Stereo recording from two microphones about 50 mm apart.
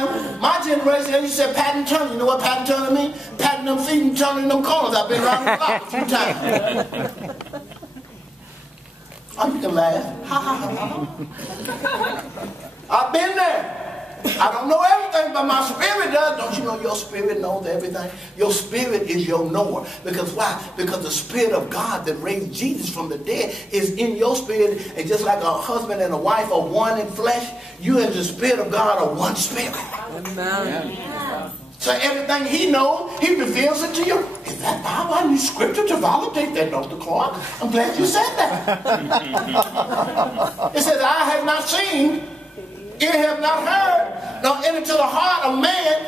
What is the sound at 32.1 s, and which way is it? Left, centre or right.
A woman's voice, centre.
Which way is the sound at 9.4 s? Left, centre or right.
Centre.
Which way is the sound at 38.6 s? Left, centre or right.
Right.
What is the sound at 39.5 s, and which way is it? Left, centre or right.
Chuckle, right.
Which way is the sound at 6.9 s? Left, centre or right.
Right.